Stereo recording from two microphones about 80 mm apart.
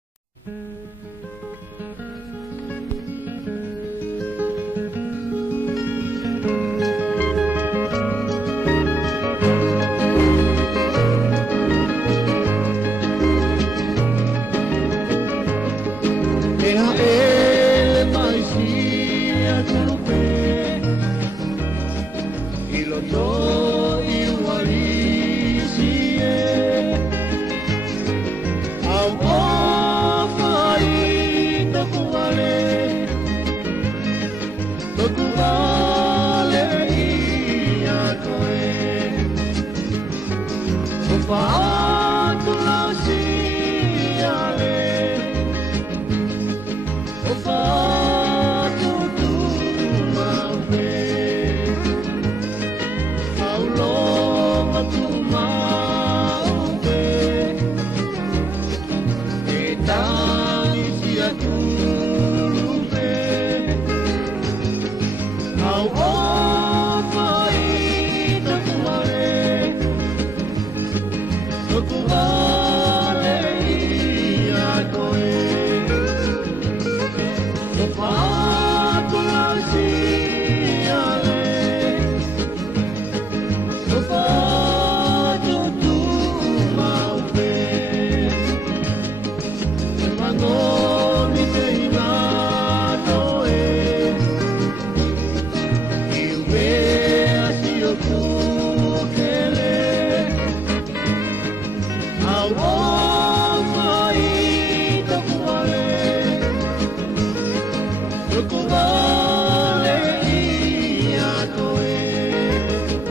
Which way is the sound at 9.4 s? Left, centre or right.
Right.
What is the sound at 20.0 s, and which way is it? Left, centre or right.
Music, right.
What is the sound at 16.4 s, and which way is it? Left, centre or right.
Music, right.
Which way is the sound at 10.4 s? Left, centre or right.
Right.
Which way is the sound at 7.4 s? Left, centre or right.
Right.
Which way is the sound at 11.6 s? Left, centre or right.
Right.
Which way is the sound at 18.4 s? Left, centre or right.
Right.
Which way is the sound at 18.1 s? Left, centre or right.
Right.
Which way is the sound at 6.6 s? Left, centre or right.
Centre.